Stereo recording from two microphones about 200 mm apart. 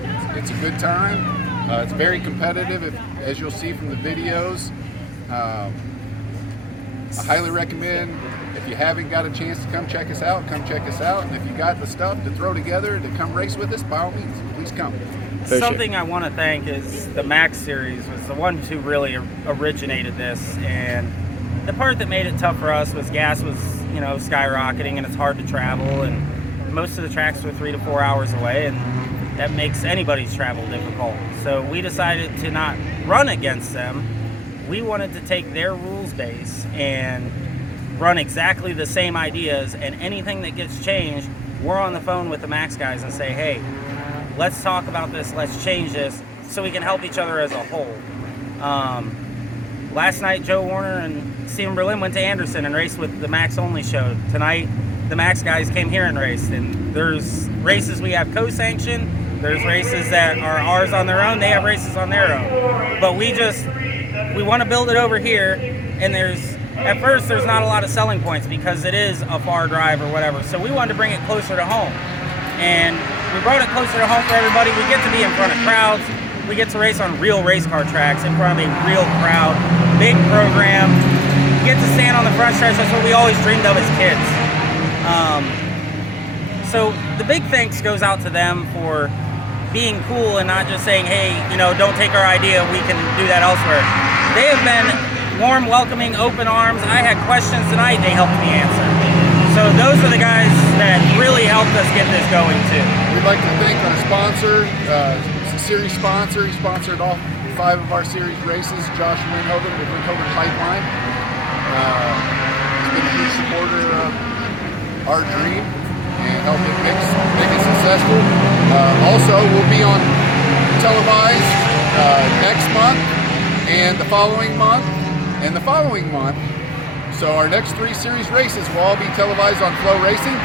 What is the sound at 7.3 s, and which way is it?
Speech, 25° right (ahead or behind).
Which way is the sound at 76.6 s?
10° left (ahead or behind).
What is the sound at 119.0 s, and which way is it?
Speech, 25° right (ahead or behind).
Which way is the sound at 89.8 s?
10° left (ahead or behind).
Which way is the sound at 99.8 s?
15° left (ahead or behind).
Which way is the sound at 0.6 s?
25° right (ahead or behind).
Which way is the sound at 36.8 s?
10° left (ahead or behind).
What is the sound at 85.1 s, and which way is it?
Speech, 15° left (ahead or behind).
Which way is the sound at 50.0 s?
10° left (ahead or behind).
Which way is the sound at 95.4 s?
10° left (ahead or behind).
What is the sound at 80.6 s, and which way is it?
Speech, 10° left (ahead or behind).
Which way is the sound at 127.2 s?
30° right (ahead or behind).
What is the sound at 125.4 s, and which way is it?
Speech, 25° right (ahead or behind).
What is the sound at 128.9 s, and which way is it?
Speech, 25° right (ahead or behind).